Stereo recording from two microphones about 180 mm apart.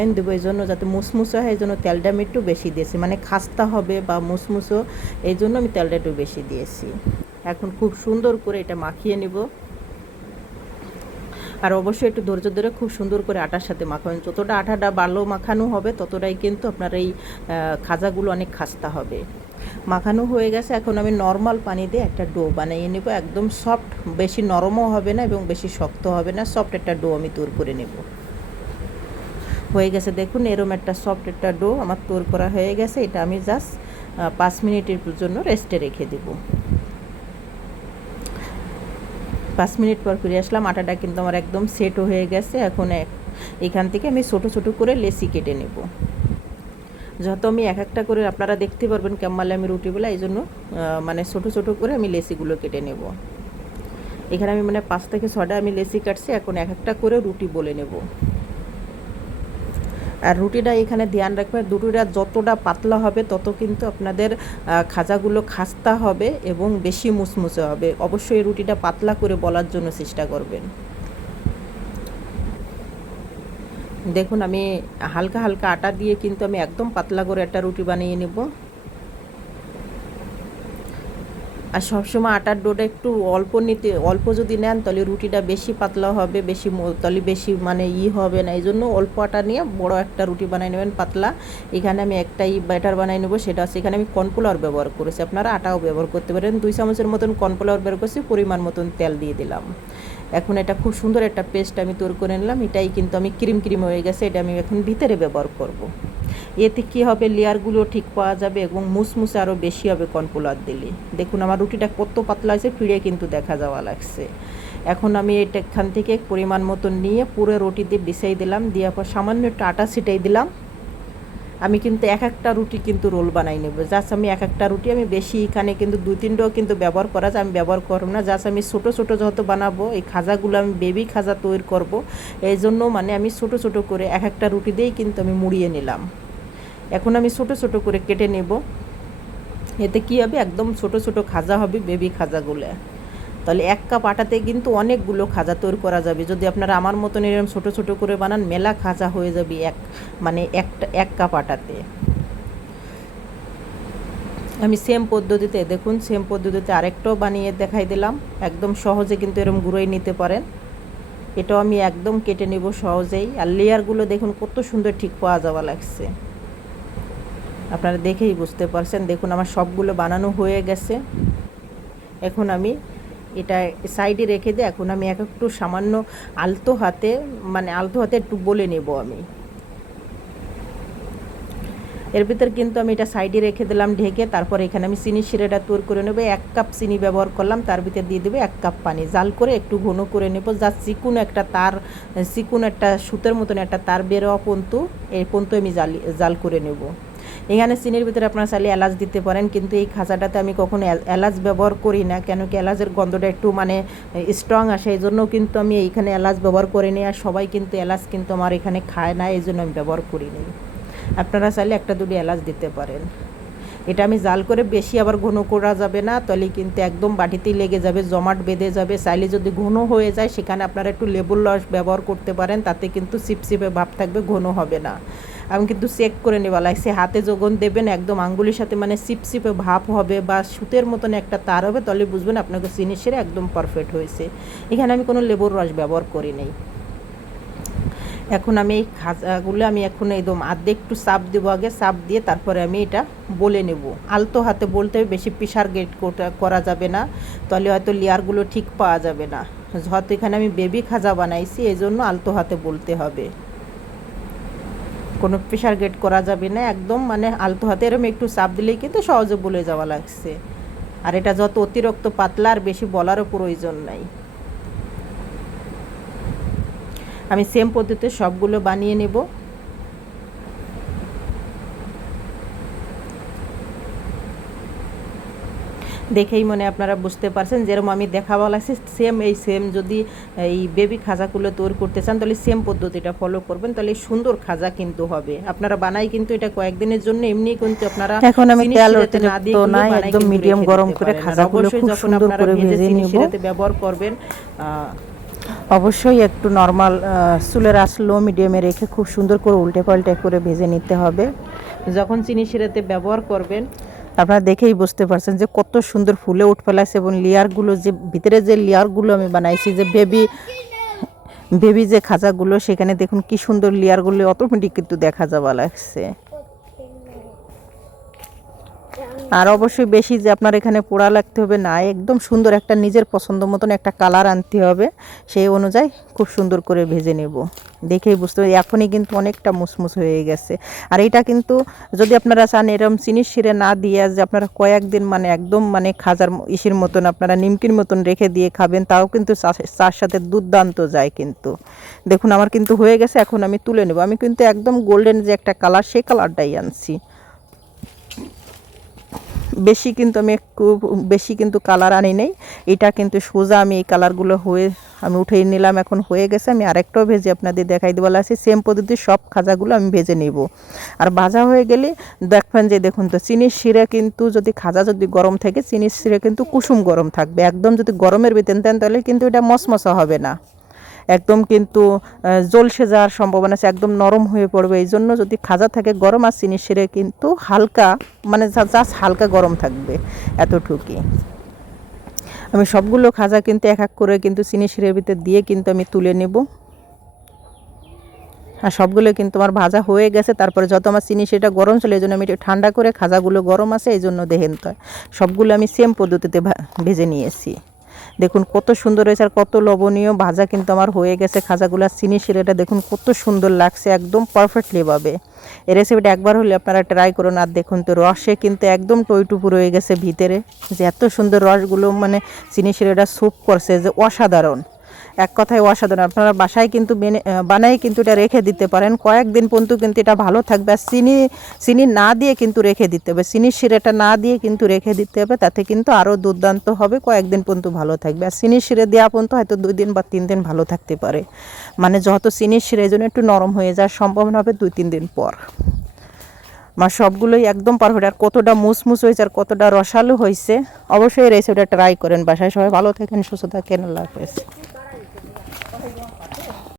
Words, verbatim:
দেবো, এই জন্য যাতে মুসমুসো হয় এই জন্য তেলটা আমি একটু বেশি দিয়েছি, মানে খাস্তা হবে বা মুসমুসো এই জন্য আমি তেলটা একটু বেশি দিয়েছি। এখন খুব সুন্দর করে এটা মাখিয়ে নিব, আর অবশ্যই একটু ধৈর্য ধরে খুব সুন্দর করে আটার সাথে মাখাবেন। যতটা আটাটা ভালো মাখানো হবে ততটাই কিন্তু আপনার এই খাজাগুলো অনেক খাস্তা হবে। মাখানো হয়ে গেছে, এখন আমি নর্মাল পানি দিয়ে একটা ডো বানিয়ে নেব, একদম সফট, বেশি নরমও হবে না এবং বেশি শক্ত হবে না, সফট একটা ডো আমি তৈরি করে নেব। হয়ে গেছে দেখুন, এরকম একটা সফট একটা ডো আমার তৈরি করা হয়ে গেছে। এটা আমি জাস্ট পাঁচ মিনিটের জন্য রেস্টে রেখে দেব। পাঁচ মিনিট পর ফিরে আসলাম, আটাটা কিন্তু আমার একদম সেটও হয়ে গেছে। এখন এখান থেকে আমি ছোটো ছোটো করে লেচি কেটে নেব। যত আমি এক একটা করে আপনারা দেখতে পারবেন কেমন আমি রুটিগুলো, এই জন্য মানে ছোটো ছোটো করে আমি লেচিগুলো কেটে নেব। এখানে আমি মানে পাঁচ থেকে ছটা আমি লেচি কাটছি। এখন এক একটা করে রুটি বলে নেব। আর রুটিটা এখানে ধ্যান রাখবেন, রুটিটা যতটা পাতলা হবে তত কিন্তু আপনাদের খাজাগুলো খাস্তা হবে এবং বেশি মুসমুসে হবে। অবশ্যই রুটিটা পাতলা করে বলার জন্য চেষ্টা করবেন। দেখুন আমি হালকা হালকা আটা দিয়ে কিন্তু আমি একদম পাতলা করে একটা রুটি বানিয়ে নেব। আর সবসময় আটার ডোটা একটু অল্প নিতে, অল্প যদি নেন তাহলে রুটিটা বেশি পাতলা হবে, বেশি তাহলে বেশি মানে ই হবে না। এই জন্য অল্প আটা নিয়ে বড় একটা রুটি বানিয়ে নেবেন পাতলা। এখানে আমি একটাই ব্যাটার বানিয়ে নেবো, সেটা হচ্ছে এখানে আমি কর্নফ্লাওয়ার ব্যবহার করেছি, আপনারা আটাও ব্যবহার করতে পারেন। দুই চামচের মতন কর্নফ্লাওয়ার ব্যবহার করছি, পরিমাণ মতন তেল দিয়ে দিলাম। এখন এটা খুব সুন্দর একটা পেস্ট আমি তৈরি করে নিলাম। এটাই কিন্তু আমি ক্রিম ক্রিম হয়ে গেছে, এটা আমি এখন ভিতরে ব্যবহার করব। এতে কী হবে, লেয়ারগুলো ঠিক পাওয়া যাবে এবং মুসমুসে আরও বেশি হবে কর্নফ্লাওয়ার দিলে। দেখুন আমার রুটিটা কত পাতলা হয়েছে, ফিরে কিন্তু দেখা যাওয়া লাগছে। এখন আমি এটা এখান থেকে পরিমাণ মতন নিয়ে পুরো রুটি দিয়ে বিছাই দিলাম, দেওয়ার পর সামান্য একটু আটা ছিটাই দিলাম। আমি কিন্তু এক একটা রুটি কিন্তু রোল বানাই নেব। জাস্ট আমি এক একটা রুটি আমি বেশি এখানে কিন্তু দুই তিনটাও কিন্তু ব্যবহার করা যায়, আমি ব্যবহার করব না। জাস্ট আমি ছোটো ছোটো যেহেতু বানাবো, এই খাজাগুলো আমি বেবি খাজা তৈরি করব, এই জন্য মানে আমি ছোটো ছোটো করে এক একটা রুটি দিয়েই কিন্তু আমি মুড়িয়ে নিলাম। এখন আমি ছোটো ছোটো করে কেটে নেব। এতে কী হবে, একদম ছোটো ছোটো খাজা হবে, বেবি খাজাগুলো। তাহলে এক কাপ আটাতে কিন্তু অনেকগুলো খাজা তৈরি করা যাবে। যদি আপনারা আমার মতন এরকম ছোটো ছোটো করে বানান, মেলা খাজা হয়ে যাবে এক মানে একটা এক কাপ আটাতে। আমি সেম পদ্ধতিতে দেখুন, সেম পদ্ধতিতে আরেকটাও বানিয়ে দেখাই দিলাম। একদম সহজে কিন্তু এরকম গুঁড়োই নিতে পারেন। এটাও আমি একদম কেটে নেব সহজেই। আর লেয়ারগুলো দেখুন কত সুন্দর ঠিক পাওয়া যাওয়া লাগছে, আপনারা দেখেই বুঝতে পারছেন। দেখুন আমার সবগুলো বানানো হয়ে গেছে। এখন আমি এটা সাইডে রেখে দিয়ে এখন আমি এক একটু সামান্য আলতো হাতে মানে আলতো হাতে একটু বলে নেব আমি। এর ভিতর কিন্তু আমি এটা সাইডে রেখে দিলাম ঢেকে। তারপর এখানে আমি চিনি শিরাটা তৈরি করে নেব। এক কাপ চিনি ব্যবহার করলাম, তার ভিতরে দিয়ে দেবো এক কাপ পানি, জাল করে একটু ঘন করে নেব। যা চিকুন একটা তার, চিকুন একটা সুতের মতন একটা তার বেরোয়া পর্যন্ত এই পর্যন্ত আমি জাল জাল করে নেব। এখানে চিনির ভিতরে আপনারা চাইলে এলাচ দিতে পারেন, কিন্তু এই খাজাটাতে আমি কখনো এলাচ ব্যবহার করি না, কেন কি এলাচের গন্ধটা একটু মানে স্ট্রং আসে, এই জন্য কিন্তু আমি এইখানে এলাচ ব্যবহার করিনি। আর সবাই কিন্তু এলাচ কিন্তু আমার এখানে খায় না, এই জন্য আমি ব্যবহার করিনি। আপনারা চাইলে একটা দুটি এলাচ দিতে পারেন। এটা আমি জাল করে বেশি আবার ঘন করা যাবে না, তাহলে কিন্তু একদম বাটিতেই লেগে যাবে, জমাট বেঁধে যাবে। চাইলে যদি ঘন হয়ে যায় সেখানে আপনারা একটু লেবুর রস ব্যবহার করতে পারেন, তাতে কিন্তু চিপচিপে ভাব থাকবে, ঘন হবে না। আমি কিন্তু চেক করে নেওয়া লাগছে, হাতে যখন দেবেন একদম আঙ্গুলির সাথে মানে চিপচিপে ভাব হবে বা সুতের মতন একটা তার হবে, তাহলে বুঝবেন আপনাকে চিনি শিরা একদম পারফেক্ট হয়েছে। এখানে আমি কোনো লেবুর রস ব্যবহার করি নাই। এখন আমি এই খাজাগুলো আমি এখন একদম আধে একটু চাপ দেবো, আগে চাপ দিয়ে তারপরে আমি এটা বলে নেব। আলতো হাতে বলতে হবে, বেশি প্রেশার গেট করা যাবে না, তাহলে হয়তো লেয়ারগুলো ঠিক পাওয়া যাবে না। হয়তো এখানে আমি বেবি খাজা বানাইছি, এই জন্য আলতো হাতে বলতে হবে, কোনো প্রেশার গেট করা যাবে না, একদম মানে আলতো হাতে এরকম একটু চাপ দিলেই কিন্তু সহজে বলে যাওয়া লাগছে। আর এটা যত অতিরিক্ত পাতলা আর বেশি বলারও প্রয়োজন নাই। আমি সেম পদ্ধতিতে সবগুলো বানিয়ে নেব। দেখেই মনে আপনারা বুঝতে পারছেন, যেরকম আমি দেখাবো লাগছে সেম এই সেম যদি এই বেবি খাজাগুলো তৈরি করতে চান তাহলে সেম পদ্ধতিটা ফলো করবেন, তাহলে সুন্দর খাজা কিন্তু হবে। আপনারা বানাই কিন্তু এটা কয়েকদিনের জন্য এমনি কিন্তু আপনারা এখন আমি তেল অতিরিক্ত না একদম মিডিয়াম গরম করে খাজাগুলো খুব সুন্দর করে ভেজে নিব। সেটাতে ব্যবহার করবেন অবশ্যই একটু নরমাল চুলের আঁচ লো মিডিয়ামে রেখে খুব সুন্দর করে উল্টে পাল্টে করে ভেজে নিতে হবে। যখন চিনি শিরাতে ব্যবহার করবেন আপনারা দেখেই বুঝতে পারছেন যে কত সুন্দর ফুলে উঠ ফেলাছে, এবং লেয়ারগুলো যে ভিতরে যে লেয়ারগুলো আমি বানাইছি যে বেবি বেবি যে খাজাগুলো, সেখানে দেখুন কি সুন্দর লেয়ারগুলো অটোমেটিক কিন্তু দেখা যাওয়া লাগছে। আর অবশ্যই বেশি যে আপনার এখানে পোড়া লাগতে হবে না, একদম সুন্দর একটা নিজের পছন্দ মতন একটা কালার আনতে হবে, সেই অনুযায়ী খুব সুন্দর করে ভেজে নেব। দেখেই বুঝতে পারি এখনই কিন্তু অনেকটা মুসমুস হয়ে গেছে। আর এটা কিন্তু যদি আপনারা চান এরকম চিনি শিরে না দিয়ে যে আপনারা কয়েকদিন মানে একদম মানে খাজার ইসির মতন আপনারা নিমকির মতন রেখে দিয়ে খাবেন, তাও কিন্তু চার সাথে দুর্দান্ত যায়। কিন্তু দেখুন আমার কিন্তু হয়ে গেছে, এখন আমি তুলে নেব। আমি কিন্তু একদম গোল্ডেন যে একটা কালার সেই কালারটাই আনছি, বেশি কিন্তু আমি খুব বেশি কিন্তু কালার আনি নেই। এটা কিন্তু সোজা আমি এই কালারগুলো হয়ে আমি উঠিয়ে নিলাম, এখন হয়ে গেছে। আমি আরেকটাও ভেজে আপনাদের দেখাই দেবো আছে, সেম পদ্ধতির সব খাজাগুলো আমি ভেজে নেব। আর ভাজা হয়ে গেলে দেখবেন যে দেখুন তো চিনির শিরা কিন্তু যদি খাজা যদি গরম থাকে, চিনির শিরা কিন্তু কুসুম গরম থাকবে। একদম যদি গরমের ভিতরে দেন তাহলে কিন্তু এটা মশমশা হবে না, একদম কিন্তু জলসে যাওয়ার সম্ভাবনা আছে, একদম নরম হয়ে পড়বে। এই জন্য যদি খাজা থাকে গরম আর চিনির শিরে কিন্তু হালকা মানে জাস্ট হালকা গরম থাকবে, এতটুকুই। আমি সবগুলো খাজা কিন্তু এক এক করে কিন্তু চিনির শিরের ভিতরে দিয়ে কিন্তু আমি তুলে নেব। আর সবগুলো কিন্তু আমার ভাজা হয়ে গেছে। তারপরে যত আমার চিনি সেটা গরম ছিল, এই জন্য আমি একটু ঠান্ডা করে খাজাগুলো গরম আছে, এই জন্য দেখেন তো সবগুলো আমি সেম পদ্ধতিতে ভেজে নিয়েছি। দেখুন কত সুন্দর হয়েছে আর কত লবণীয় ভাজা কিন্তু আমার হয়ে গেছে খাজাগুলো। চিনি শিরাটা দেখুন কত সুন্দর লাগছে, একদম পারফেক্টলি ভাবে। এই রেসিপিটা একবার হলে আপনারা ট্রাই করুন। আর দেখুন তো রসে কিন্তু একদম টইটুপু রয়ে গেছে ভিতরে, যে এত সুন্দর রসগুলো মানে চিনি শিরাটা স্যুপ করছে, যে অসাধারণ, এক কথায় অসাধারণ। আপনারা বাসায় কিন্তু বানাই কিন্তু এটা রেখে দিতে পারেন, কয়েকদিন পর্যন্ত কিন্তু এটা ভালো থাকবে। আর চিনি চিনি না দিয়ে কিন্তু রেখে দিতে হবে, চিনির শিরাটা না দিয়ে কিন্তু রেখে দিতে হবে, তাতে কিন্তু আরও দুর্দান্ত হবে, কয়েকদিন পর্যন্ত ভালো থাকবে। আর চিনির শিরে দেওয়া পর্যন্ত হয়তো দুই দিন বা তিন দিন ভালো থাকতে পারে, মানে যত চিনির শিরে জন্য একটু নরম হয়ে যাওয়ার সম্ভাবনা হবে দুই তিন দিন পর। আমার সবগুলোই একদম পারফেক্ট। আর কতটা মুসমুস হয়েছে আর কতটা রসালো হয়েছে, অবশ্যই এই রেসিপিটা ট্রাই করেন বাসায়। সবাই ভালো থাকেন, সুস্থ থাকেন, আল্লাহ হাফেজ।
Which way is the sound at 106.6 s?
5° right (ahead or behind).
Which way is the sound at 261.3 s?
15° left (ahead or behind).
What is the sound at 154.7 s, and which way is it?
Speech, centre (ahead or behind).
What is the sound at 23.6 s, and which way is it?
Speech, 5° right (ahead or behind).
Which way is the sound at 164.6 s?
Centre (ahead or behind).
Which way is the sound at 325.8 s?
5° right (ahead or behind).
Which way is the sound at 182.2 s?
5° right (ahead or behind).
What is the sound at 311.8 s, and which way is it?
Speech, 10° left (ahead or behind).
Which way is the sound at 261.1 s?
5° right (ahead or behind).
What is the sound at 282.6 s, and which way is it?
Speech, 15° left (ahead or behind).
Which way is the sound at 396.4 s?
10° right (ahead or behind).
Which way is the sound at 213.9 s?
5° right (ahead or behind).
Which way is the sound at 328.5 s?
5° right (ahead or behind).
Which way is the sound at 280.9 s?
5° right (ahead or behind).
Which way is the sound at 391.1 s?
5° right (ahead or behind).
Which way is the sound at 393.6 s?
15° left (ahead or behind).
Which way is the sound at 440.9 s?
10° right (ahead or behind).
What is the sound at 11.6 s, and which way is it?
Speech, 5° right (ahead or behind).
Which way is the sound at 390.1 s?
10° left (ahead or behind).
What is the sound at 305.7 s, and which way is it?
Speech, 10° left (ahead or behind).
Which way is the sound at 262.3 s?
5° right (ahead or behind).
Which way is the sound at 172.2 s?
Centre (ahead or behind).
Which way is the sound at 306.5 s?
5° right (ahead or behind).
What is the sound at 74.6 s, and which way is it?
Speech, 5° right (ahead or behind).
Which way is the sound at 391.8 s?
10° left (ahead or behind).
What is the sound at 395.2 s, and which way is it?
Speech, 5° right (ahead or behind).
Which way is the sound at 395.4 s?
10° left (ahead or behind).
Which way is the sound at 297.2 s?
5° right (ahead or behind).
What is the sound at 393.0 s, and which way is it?
Speech, 5° right (ahead or behind).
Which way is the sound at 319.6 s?
10° left (ahead or behind).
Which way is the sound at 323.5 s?
Centre (ahead or behind).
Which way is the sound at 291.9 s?
10° left (ahead or behind).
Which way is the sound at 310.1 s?
15° left (ahead or behind).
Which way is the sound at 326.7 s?
10° left (ahead or behind).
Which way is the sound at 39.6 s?
10° right (ahead or behind).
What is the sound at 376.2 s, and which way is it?
Speech, 10° left (ahead or behind).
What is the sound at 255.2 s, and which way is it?
Speech, centre (ahead or behind).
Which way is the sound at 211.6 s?
Centre (ahead or behind).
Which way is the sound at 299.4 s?
5° right (ahead or behind).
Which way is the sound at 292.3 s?
5° right (ahead or behind).